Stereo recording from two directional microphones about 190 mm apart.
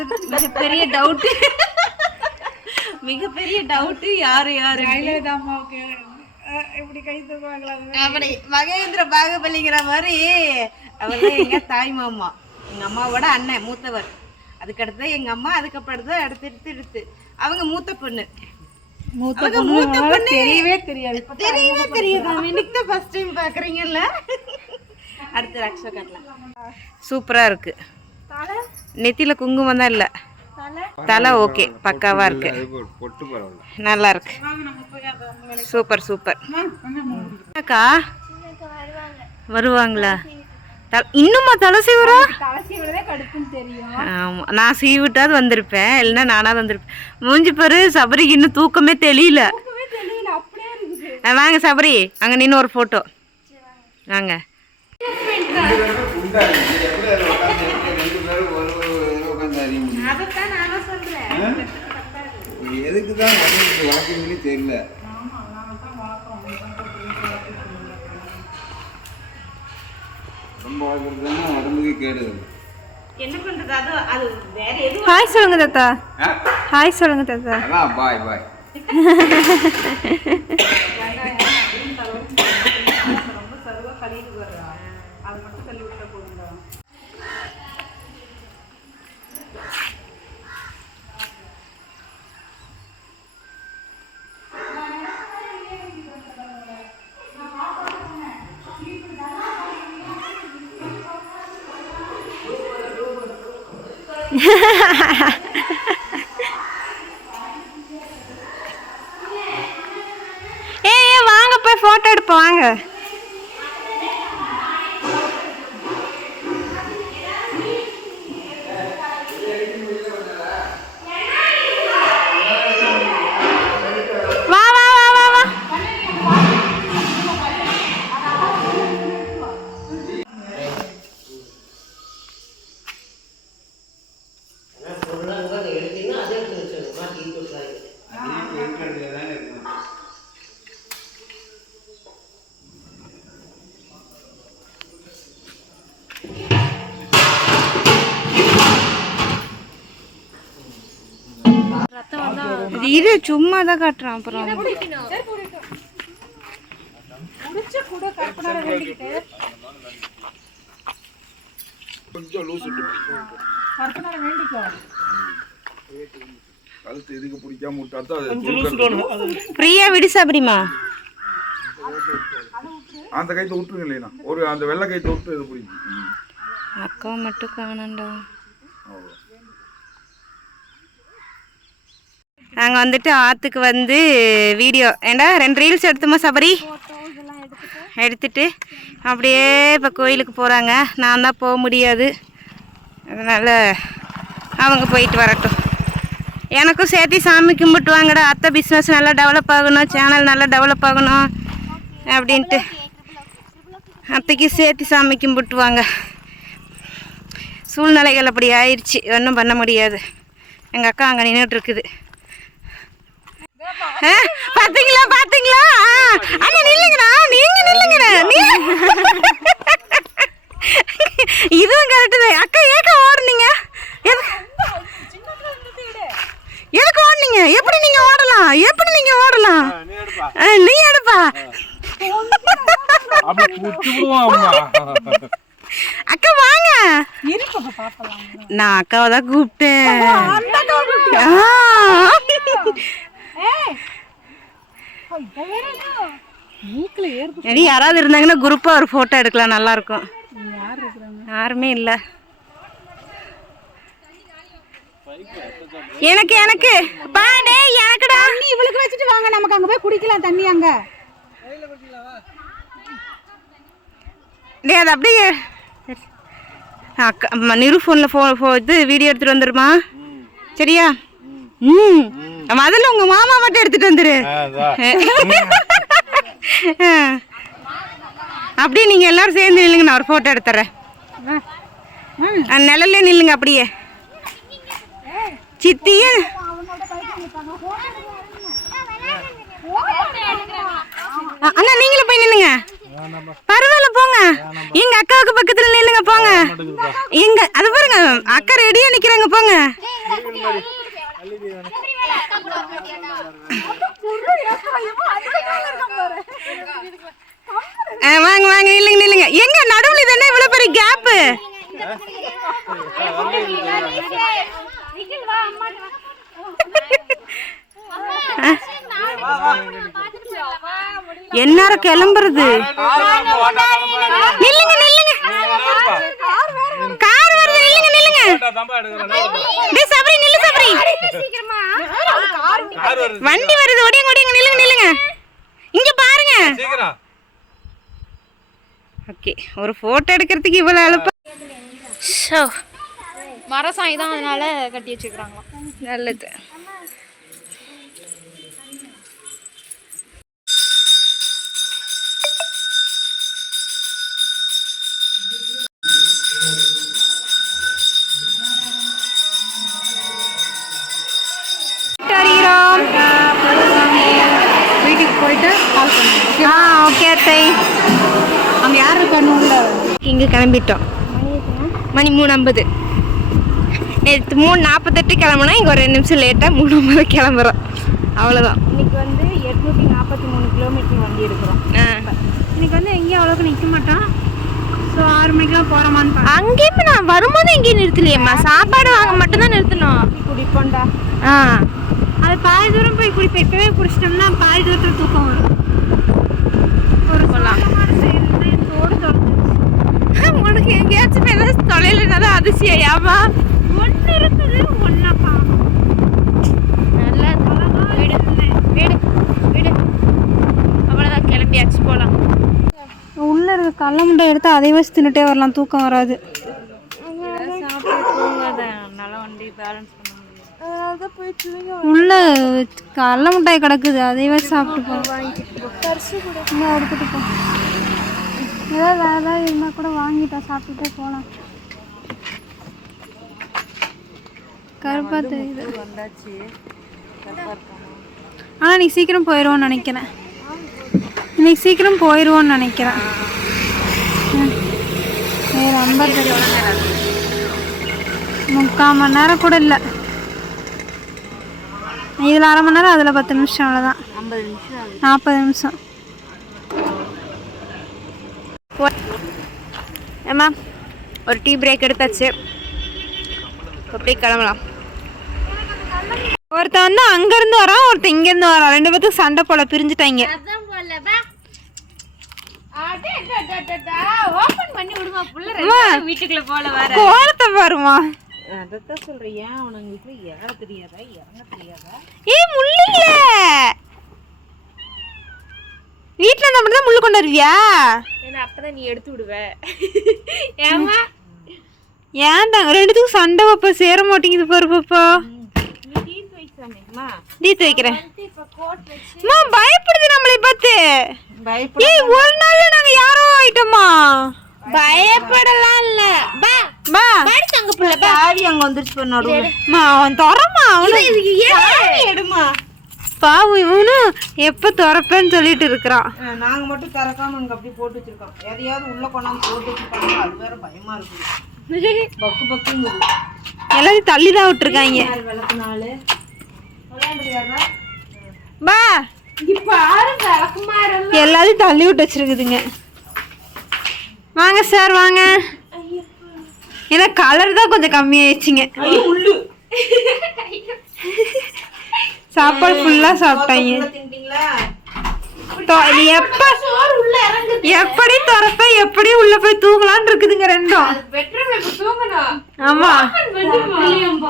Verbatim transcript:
மிகப்பெரிய டவுட் மிகப்பெரிய டவுட் யாரு யாரு ஜெயலலிதாமாவுக்கு இப்படி கை தூக்குவாங்களா அப்படி மகேந்திர பாகுபலிங்கிற மாதிரி அவர் தான் எங்க தாய் மாமா, எங்க அம்மாவோட அண்ணன் மூத்தவர். அதுக்கடுத்து எங்க அம்மா, அதுக்கப்புறம் அடுத்து எடுத்து எடுத்து அவங்க மூத்த பொண்ணு. மூத்த பொண்ணு தெரியவே தெரியாது தெரியவே தெரியாது இன்னைக்கு தான் ஃபர்ஸ்ட் டைம் பாக்குறீங்கல்ல. அடுத்து ரக்ஷா காட்டலாம். சூப்பரா இருக்கு. நெத்தியில குங்குமம் தான் இல்ல, தலை ஓகே பக்காவா இருக்கு, நல்லா இருக்கு, சூப்பர் சூப்பர். அக்கா வருவாங்களா? இன்னுமா தலை சீவுறா? ஆமா, நான் சீவிட்டாவது வந்திருப்பேன், இல்லைன்னா நானாவது வந்திருப்பேன். மூஞ்சி பாரு சபரிக்கு இன்னும் தூக்கமே தெரியல. வாங்க சபரி, அங்க நின்று ஒரு போட்டோ வாங்க. எதுக்குதான் வளர்க்குறீங்கன்னு தெரியல. ரொம்ப வளர்க்குறதுன்னா உடம்புக்கு கேடு. என்ன பண்றது? அது அது வேற எதுவும். ஹாய் சொல்லுங்க தாத்தா. ஹாய் சொல்லுங்க தாத்தா. அதான் பாய் பாய். ரொம்ப சர்வ கலிட்டு வரா. அது மட்டும் சொல்லி விட்டா போடுங்க. ஏய் வாங்க போய் போட்டோ எடுப்போம் வாங்க. வா வா வா வா வா. இது சும்மா தான் காட்டுறான். அப்புறம் பிரியா விடுசா அப்படிமா அந்த கைத்தை விட்டுருங்க இல்லையா, ஒரு அந்த வெள்ளை கைத்தை விட்டு இது பிடிக்கும். அக்கா மட்டும் காணண்டா. நாங்கள் வந்துட்டு ஆற்றுக்கு வந்து வீடியோ ஏண்டா ரெண்டு ரீல்ஸ் எடுத்தோமா சபரி எடுத்துட்டு அப்படியே இப்போ கோயிலுக்கு போகிறாங்க. நான் தான் போக முடியாது, அதனால் அவங்க போயிட்டு வரட்டும். எனக்கும் சேர்த்து சாமி கும்பிட்டு வாங்கடா, அத்தை பிஸ்னஸ் நல்லா டெவலப் ஆகணும், சேனல் நல்லா டெவலப் ஆகணும் அப்படின்ட்டு அத்தைக்கு சேர்த்து சாமி கும்பிட்டு வாங்க. சூழ்நிலைகள் அப்படி ஆயிடுச்சு, ஒன்றும் பண்ண முடியாது. எங்கள் அக்கா அங்கே நின்றுட்டு இருக்குது. பாத்தீங்களா பாத்தீங்களா? அண்ணா நில்லுங்கடா, நீங்க நில்லுங்கடா. இதுவும் கரெக்டு தான். அக்கா ஏக்கா ஓடுனீங்க? எதுக்கு ஓடுனீங்க? எப்படி நீங்க ஓடலாம்? எப்படி நீங்க ஓடலாம்? நீ எடுப்பா. அக்கா வாங்க. நான் அக்காவை தான் கூப்பிட்டேன். யாராவது இருந்தாங்கன்னா குரூப்பா ஒரு போட்டோ எடுக்கலாம், நல்லா இருக்கும். யாருமே இல்ல. எனக்கு எனக்கு பாடே எனக்குடா. நீ இவளுக்கு வச்சிட்டு வாங்க, நமக்கு அங்க போய் குடிக்கலாம் தண்ணி. அங்க டேய் அது அப்படியே அக்கா நிரு ஃபோன்ல ஃபோ இது வீடியோ எடுத்துட்டு வந்துருமா? சரியா? ம் முதல்ல உங்க மாமா மட்டும் எடுத்துட்டு வந்துரு. அப்படியே நீங்க எல்லாரும் சேர்ந்து இல்லைங்க, நான் ஒரு போட்டோ எடுத்துறேன். நிழல்ல நில்லுங்க அப்படியே. சித்தியும் அண்ணா நீங்களும் போய் நின்னுங்க. பரவாயில்ல போங்க. எங்க அக்காவுக்கு பக்கத்துல நில்லுங்க போங்க. எங்க அது பாருங்க அக்கா ரெடியா நிக்கிறாங்க போங்க. வாங்க வாங்க நில்லுங்க நில்லுங்க. எங்க நடுவுல தானே இவ்வளவு பெரிய கேப். என்னார கிளம்புறது? நில்லுங்க நில்லுங்க. கார் வருது நில்லுங்க நில்லுங்க. டேய் சபரி நில்லு சபரி. வண்டி வருது ஓடிங்க ஓடிங்க நில்லுங்க நில்லுங்க. இங்க பாருங்க. சீக்கிரம். ஓகே ஒரு போட்டோ எடுக்கிறதுக்கு இவ்வளவு அலுப்பா. ஷோ மரசாய் தான் அதனால கட்டி வச்சுக்கிறாங்க. நல்லது. வீட்டுக்கு போயிட்டு கால் பண்ணுங்க. ஆ ஓகே அத்தை. அங்க யார் இருக்கான்னு உள்ள இங்க கிளம்பிட்டோம். மணி மூணு ஐம்பது. நேற்று மூணு நாற்பத்தெட்டு கிளம்புனா இங்கே ஒரு ரெண்டு நிமிஷம் லேட்டாக மூணு ஐம்பது கிளம்புறோம். அவ்வளோதான். இன்னைக்கு வந்து எட்நூற்றி நாற்பத்தி மூணு கிலோமீட்டர் வண்டி இருக்கிறோம். இன்னைக்கு வந்து எங்கேயும் அவ்வளோக்கு நிற்க மாட்டோம். ஸோ ஆறு மணிக்கெலாம் போகிறோமான்னு அங்கேயுமே நான் வரும்போது எங்கேயும் நிறுத்தலையேம்மா. சாப்பாடு வாங்க மட்டும்தான் நிறுத்தணும். குடிப்போண்டா. ஆ அது பாதி தூரம் போய் குடிப்போம். இப்போவே குடிச்சிட்டோம்னா பாதி தூரத்தில் தூக்கம் வரும். ஒரு சொல்லலாம் தோடு தொலைஞ்சிருச்சு. உனக்கு எங்கேயாச்சும் ஏதாச்சும் தொலைலனாதான் அதிசயாமா. ஒன்று இருக்குது ஒன்னாப்பா. நல்லா வீடு வீடு வீடு அவ்வளோதான். கிளம்பியாச்சு போகலாம். உள்ளே இருக்க கடல முண்டை எடுத்து அதை வச்சு தின்னுட்டே வரலாம். தூக்கம் வராது. உள்ள கடல முட்டாய் கிடக்குது. அதை வச்சு சாப்பிட்டு போகலாம். எடுத்துட்டு போ. ஏதாவது வேறு ஏதாவது இருந்தால் கூட வாங்கிட்டா சாப்பிட்டுட்டே போகலாம். கருப்பா தெரியுது. ஆனால் இன்னைக்கு சீக்கிரம் போயிடுவோன்னு நினைக்கிறேன். இன்னைக்கு சீக்கிரம் போயிடுவோன்னு நினைக்கிறேன். வேறு ஐம்பது முக்கால் மணி நேரம் கூட இல்லை. இதில் அரை மணி நேரம், அதில் பத்து நிமிஷம். அவ்வளோதான். ஐம்பது நிமிஷம் நாற்பது நிமிஷம். ஏம்மா ஒரு டீ பிரேக் எடுத்தாச்சு. அப்படியே கிளம்பலாம். ஒருத்தன் வந்து அங்கேருந்து வரான், ஒருத்தன் இங்கேருந்து வரான். ரெண்டு பேத்துக்கு சண்டை போல பிரிஞ்சுட்டாங்க. கோலத்தை பாருமா. வீட்டுல இருந்தா மட்டும்தான் முள்ளு கொண்டு வருவியா? அப்பதான் நீ எடுத்து விடுவ. ஏமா ஏன்டா ரெண்டுத்துக்கும் சண்டை பாப்பா சேர மாட்டேங்குது பாரு பாப்பா. தீத்து வைக்கிறேன். பயப்படுது நம்மளை பார்த்து. ஒரு நாள் நாங்க யாரோ ஆயிட்டோமா. பயப்படலாம் இல்ல. பா பா பாடி தங்க புள்ள பா. ஆவி அங்க வந்துருச்சு பண்ணாரு. மா அவன் தரமா. அவன் எடுமா பாவு. இவனு எப்ப திறப்பேன்னு சொல்லிட்டு இருக்கிறான். நாங்க மட்டும் திறக்காம அங்க அப்படியே போட்டு வச்சிருக்கோம். எதையாவது உள்ள கொண்டாந்து போட்டு வச்சிருக்காங்க. அது வேற பயமா இருக்கு. பக்கு பக்குங்க எல்லாத்தையும் தள்ளிதான் விட்டுருக்காங்க. விளக்கு நாள் பா எல்லாத்தையும் தள்ளி விட்டு வச்சிருக்குதுங்க. வாங்க சார் வாங்க. ஏன்னா கலர் தான் கொஞ்சம் கம்மியாயிடுச்சுங்க. சாப்பாடு ஃபுல்லா சாப்பிட்டாங்க. எப்ப எப்படி திறப்ப எப்படி உள்ள போய் தூங்கலான்னு இருக்குதுங்க ரெண்டும். ஆமா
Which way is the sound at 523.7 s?
Centre (ahead or behind).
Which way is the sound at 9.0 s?
20° left (ahead or behind).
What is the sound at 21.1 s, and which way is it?
A woman's voice, 40° left (ahead or behind).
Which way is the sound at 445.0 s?
65° left (ahead or behind).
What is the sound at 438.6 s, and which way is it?
Speech, 5° right (ahead or behind).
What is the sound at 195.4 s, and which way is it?
Vehicle, 35° right (ahead or behind).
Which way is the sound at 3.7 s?
20° left (ahead or behind).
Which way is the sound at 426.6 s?
15° left (ahead or behind).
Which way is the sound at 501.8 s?
5° left (ahead or behind).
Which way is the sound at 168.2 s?
35° right (ahead or behind).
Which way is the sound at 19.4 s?
65° left (ahead or behind).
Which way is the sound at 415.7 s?
Centre (ahead or behind).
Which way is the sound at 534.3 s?
5° left (ahead or behind).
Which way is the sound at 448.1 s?
55° left (ahead or behind).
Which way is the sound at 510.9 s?
45° right (ahead or behind).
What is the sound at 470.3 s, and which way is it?
A woman's voice, 50° right (ahead or behind).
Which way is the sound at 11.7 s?
15° left (ahead or behind).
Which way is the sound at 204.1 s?
10° left (ahead or behind).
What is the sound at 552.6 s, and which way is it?
Speech, 5° left (ahead or behind).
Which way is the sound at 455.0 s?
5° left (ahead or behind).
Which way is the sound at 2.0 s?
10° left (ahead or behind).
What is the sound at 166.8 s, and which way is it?
Speech, 20° left (ahead or behind).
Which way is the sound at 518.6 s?
15° left (ahead or behind).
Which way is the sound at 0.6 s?
5° left (ahead or behind).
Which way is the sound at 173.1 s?
10° left (ahead or behind).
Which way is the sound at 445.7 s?
15° left (ahead or behind).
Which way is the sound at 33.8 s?
Centre (ahead or behind).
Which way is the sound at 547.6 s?
5° right (ahead or behind).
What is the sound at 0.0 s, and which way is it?
A woman's voice, 15° left (ahead or behind).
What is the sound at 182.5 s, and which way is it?
Speech, centre (ahead or behind).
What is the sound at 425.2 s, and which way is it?
A woman's voice, 30° left (ahead or behind).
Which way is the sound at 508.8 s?
Centre (ahead or behind).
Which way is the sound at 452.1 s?
Centre (ahead or behind).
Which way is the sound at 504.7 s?
35° right (ahead or behind).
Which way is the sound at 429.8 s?
20° left (ahead or behind).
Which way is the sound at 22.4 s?
15° left (ahead or behind).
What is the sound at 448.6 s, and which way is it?
Speech, 5° left (ahead or behind).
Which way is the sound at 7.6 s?
50° left (ahead or behind).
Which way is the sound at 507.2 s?
35° right (ahead or behind).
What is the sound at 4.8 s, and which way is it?
Speech, 55° left (ahead or behind).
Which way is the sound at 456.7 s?
35° right (ahead or behind).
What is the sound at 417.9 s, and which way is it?
Dog, 30° left (ahead or behind).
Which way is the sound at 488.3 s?
40° right (ahead or behind).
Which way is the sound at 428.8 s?
20° left (ahead or behind).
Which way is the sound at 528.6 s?
15° left (ahead or behind).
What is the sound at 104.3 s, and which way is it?
Snicker, centre (ahead or behind).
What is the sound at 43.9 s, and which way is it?
Speech, 5° left (ahead or behind).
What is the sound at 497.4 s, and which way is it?
A woman's voice, centre (ahead or behind).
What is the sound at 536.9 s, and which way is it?
Speech, centre (ahead or behind).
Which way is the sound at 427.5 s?
50° right (ahead or behind).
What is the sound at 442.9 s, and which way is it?
Vehicle, 60° left (ahead or behind).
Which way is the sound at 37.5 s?
Centre (ahead or behind).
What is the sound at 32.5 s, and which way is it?
Speech, 65° left (ahead or behind).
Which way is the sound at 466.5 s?
Centre (ahead or behind).